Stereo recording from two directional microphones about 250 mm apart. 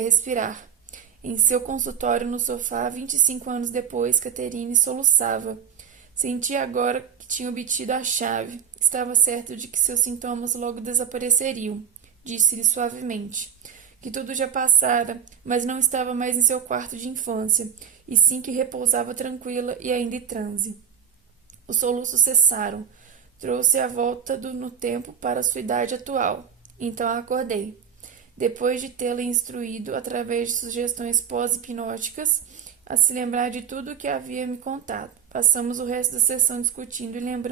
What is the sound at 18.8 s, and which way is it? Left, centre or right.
Speech, right.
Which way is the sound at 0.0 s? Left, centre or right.
Right.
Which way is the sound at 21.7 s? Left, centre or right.
Right.